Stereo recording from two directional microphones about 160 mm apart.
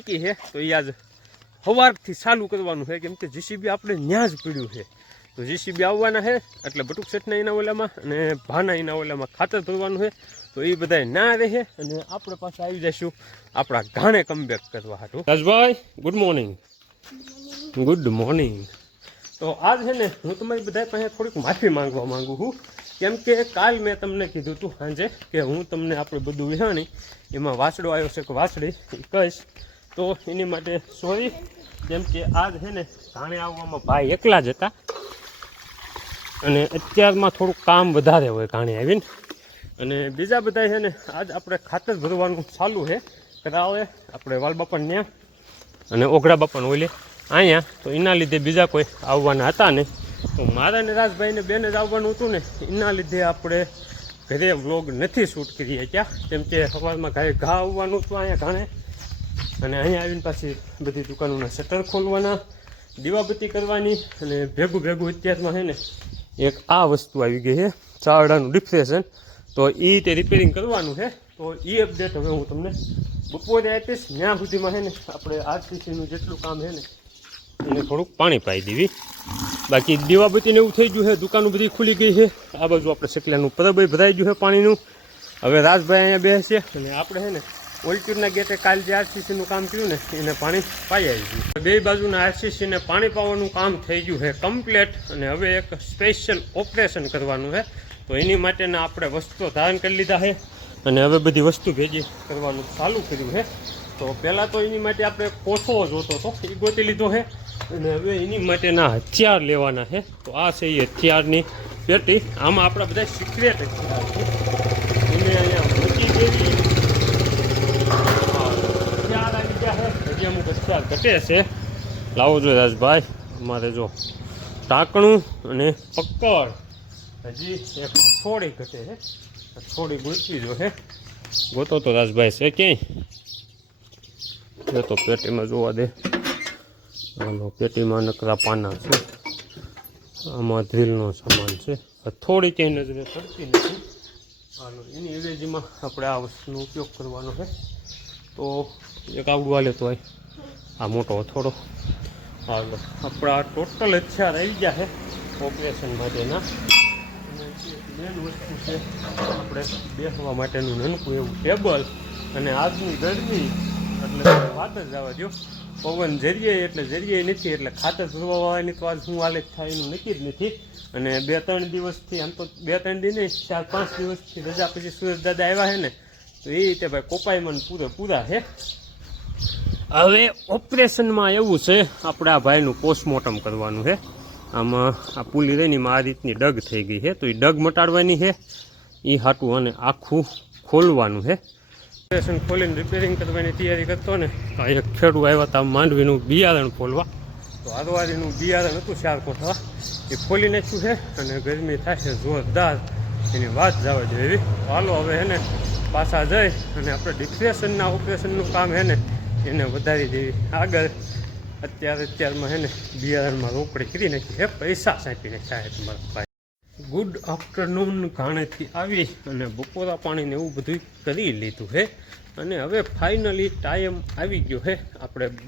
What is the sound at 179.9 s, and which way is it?
Speech, 30° right (ahead or behind).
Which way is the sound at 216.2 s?
20° left (ahead or behind).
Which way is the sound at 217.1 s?
20° left (ahead or behind).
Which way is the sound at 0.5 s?
25° left (ahead or behind).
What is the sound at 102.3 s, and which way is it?
A man's voice, 25° left (ahead or behind).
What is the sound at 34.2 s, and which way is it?
Speech, centre (ahead or behind).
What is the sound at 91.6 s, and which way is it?
A man's voice, 25° left (ahead or behind).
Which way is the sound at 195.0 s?
20° right (ahead or behind).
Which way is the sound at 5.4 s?
25° left (ahead or behind).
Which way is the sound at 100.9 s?
30° right (ahead or behind).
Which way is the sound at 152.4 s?
30° left (ahead or behind).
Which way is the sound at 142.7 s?
60° left (ahead or behind).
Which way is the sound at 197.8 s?
15° left (ahead or behind).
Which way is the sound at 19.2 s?
25° left (ahead or behind).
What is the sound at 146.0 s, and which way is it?
Speech, 15° left (ahead or behind).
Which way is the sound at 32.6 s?
30° left (ahead or behind).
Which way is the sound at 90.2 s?
15° left (ahead or behind).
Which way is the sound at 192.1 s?
25° left (ahead or behind).